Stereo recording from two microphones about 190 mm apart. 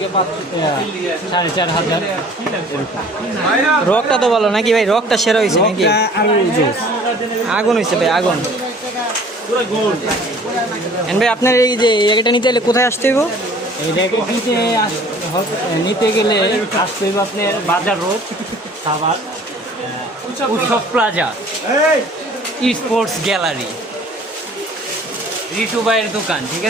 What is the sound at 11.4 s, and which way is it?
Speech, 15° left (ahead or behind).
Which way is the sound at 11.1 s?
Centre (ahead or behind).